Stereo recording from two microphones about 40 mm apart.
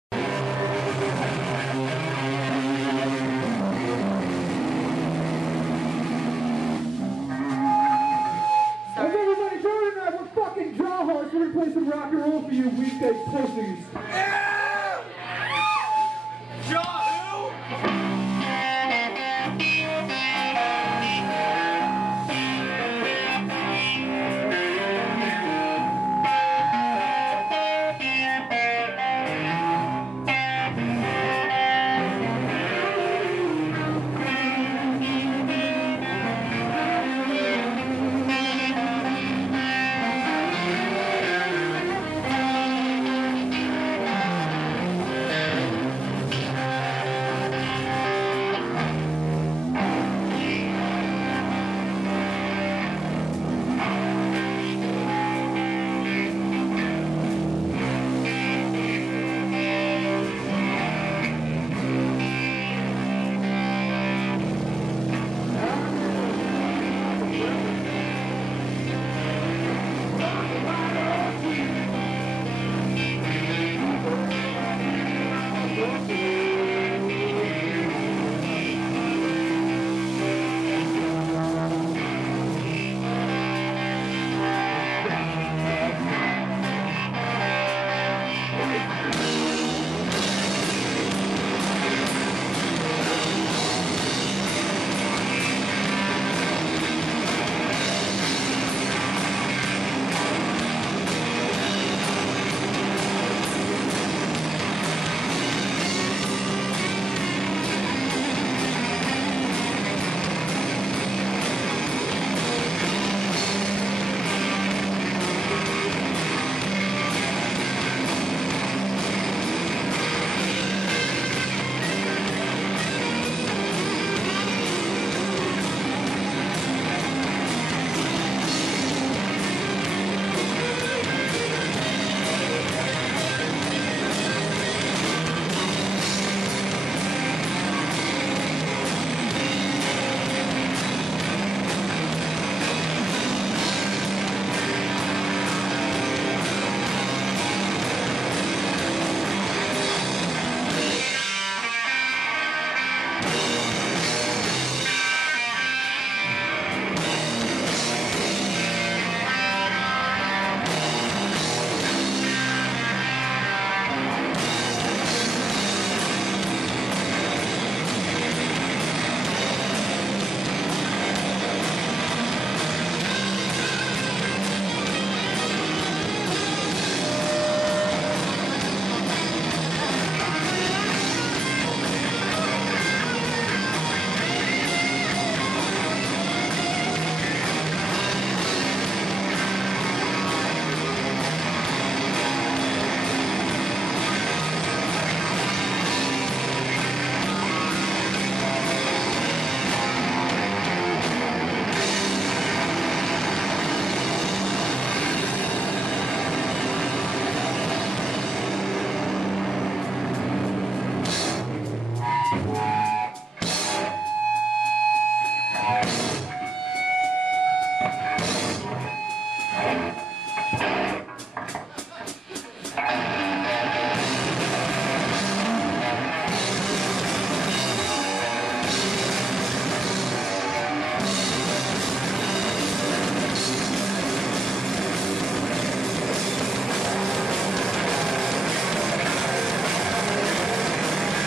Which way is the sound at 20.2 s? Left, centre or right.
Centre.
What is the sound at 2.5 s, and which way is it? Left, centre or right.
Music, centre.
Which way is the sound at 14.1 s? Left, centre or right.
Left.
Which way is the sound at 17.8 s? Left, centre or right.
Centre.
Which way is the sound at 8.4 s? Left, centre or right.
Centre.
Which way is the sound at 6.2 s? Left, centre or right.
Centre.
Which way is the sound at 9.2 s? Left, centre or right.
Centre.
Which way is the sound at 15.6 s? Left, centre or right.
Centre.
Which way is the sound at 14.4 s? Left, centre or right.
Left.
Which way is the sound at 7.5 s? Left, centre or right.
Centre.